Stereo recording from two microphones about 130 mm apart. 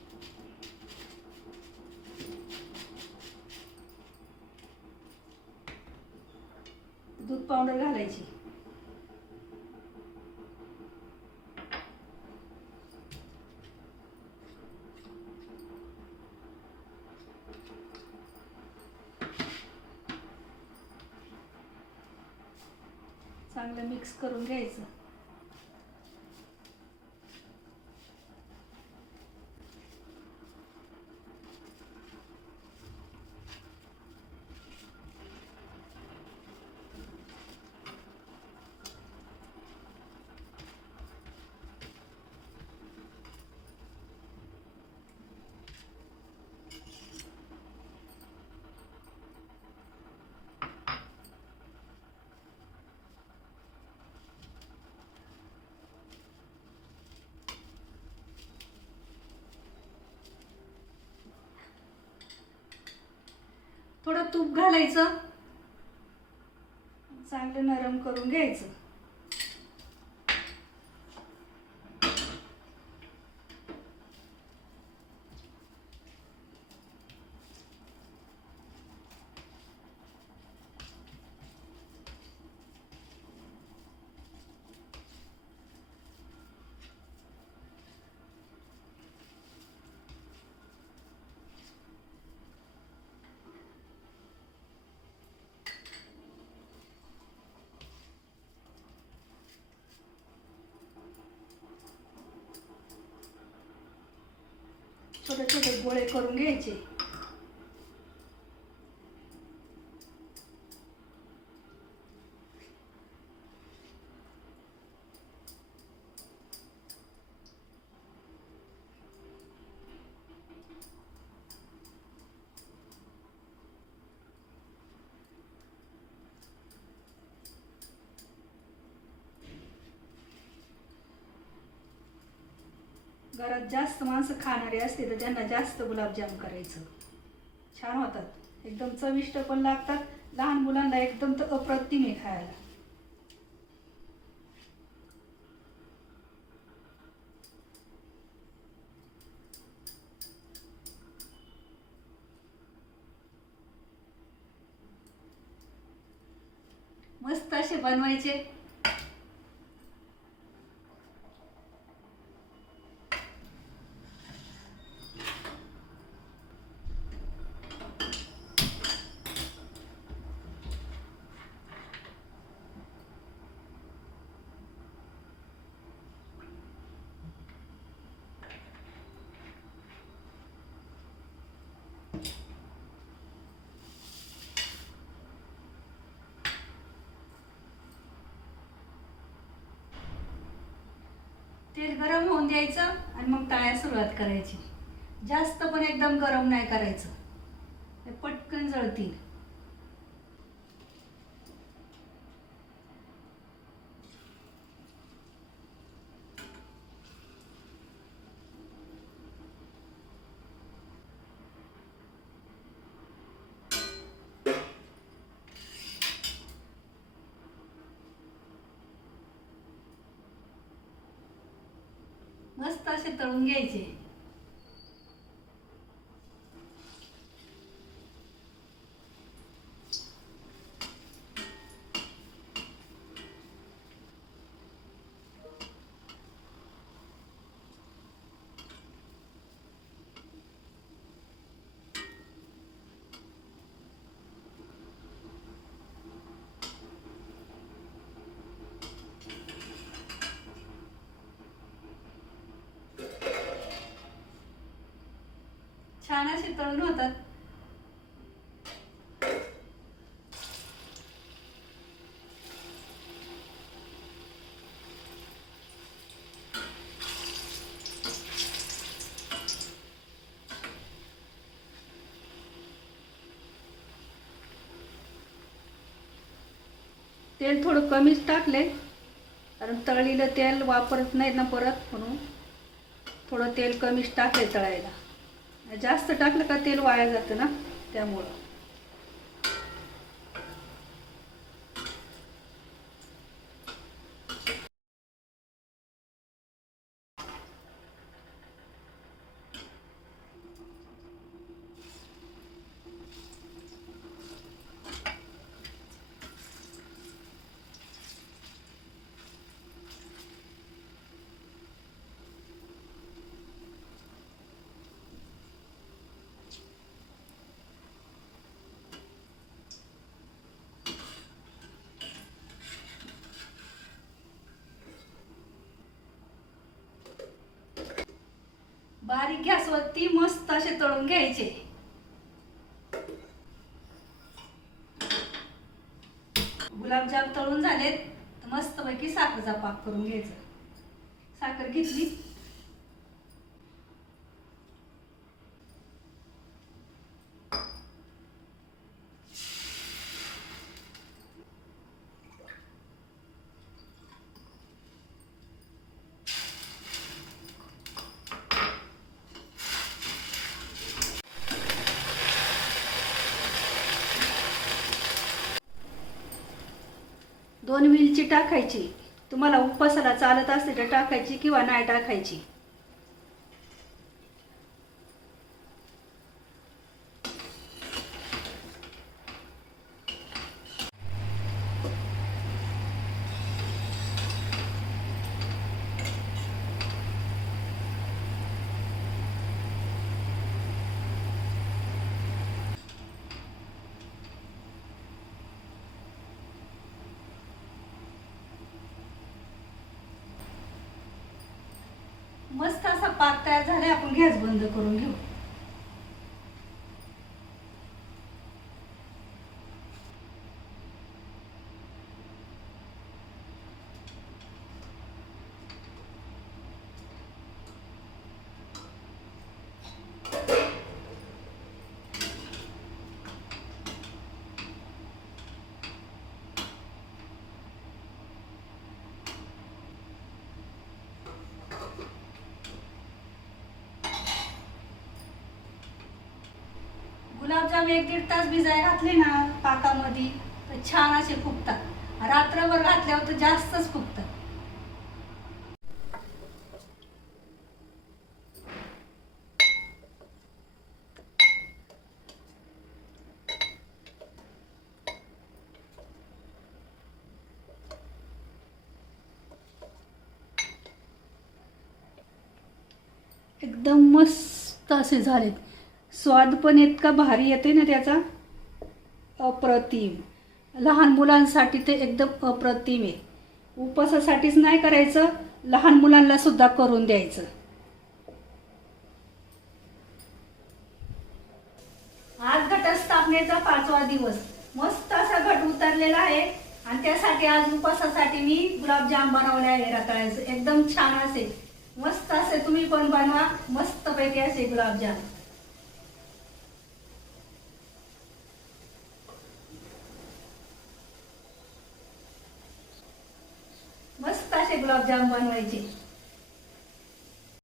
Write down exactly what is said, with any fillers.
दूध पावडर घालायची. चांगलं मिक्स करून घ्यायचं. थोडं तूप घालायचं. चांगलं नरम करून घ्यायचं. छोटे छोटे गोळे करून घ्यायचे. घरात जास्त माणसं खाणारे असते तर त्यांना जास्त गुलाबजाम करायचं. छान होतात, एकदम चविष्ट पण लागतात. लहान मुलांना एकदम तर अप्रतिम आहे खायला. मस्त असे बनवायचे. तेल गरम होऊन द्यायचं आणि मग तळायला सुरुवात करायची. जास्त पण एकदम गरम नाही करायचं, ते पटकन जळतील. मस्त असे तळून घ्यायचे. छान असे तळून होतात. तेल थोडं कमीच टाकले, कारण तळीला तेल वापरत नाही ना परत, म्हणून थोडं तेल कमीच टाकले तळायला. जास्त टाकलं का तेल वाया जातं ना, त्यामुळं. बारीक गॅसवरती मस्त असे तळून घ्यायचे. गुलाबजाम तळून झालेत तर मस्तपैकी साखरेचा पाक करून घ्यायचा. साखर घेतली, दोन वेलची टाकायची. तुम्हाला उपवासाला चालत असते तर टाकायची किंवा नाही टाकायची. मस्त असा पाक तयार झाला. आपण गॅस बंद करून घेऊ. गुलाबजाम एक दीड तास भिजाय घातले ना पाकामध्ये तर छान असे फुगतात. रात्रभर घातल्यावर तर जास्तच फुगतात. एकदम मस्त असे झालेत. स्वाद पण इतका भारी येते ना त्याचा, अप्रतिम. लहान मुलांसाठी ते एकदम अप्रतिम आहे. उपवासासाठीच नाही करायचं, लहान मुलांना सुद्धा करून द्यायचं. आज घटस्थापनेचा पाचवा दिवस. मस्त असा घट उतरलेला आहे आणि त्यासाठी आज उपवासासाठी मी गुलाबजाम बनवले आहे रताळ्याचे. एकदम छान असे मस्त असे तुम्ही पण बनवा. मस्त पैकी असे गुलाबजाम. मस्त असे गुलाबजाम बनवायचे.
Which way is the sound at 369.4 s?
5° left (ahead or behind).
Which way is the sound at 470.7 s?
40° right (ahead or behind).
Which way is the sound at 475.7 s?
50° right (ahead or behind).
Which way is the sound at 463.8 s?
50° right (ahead or behind).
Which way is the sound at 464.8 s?
35° right (ahead or behind).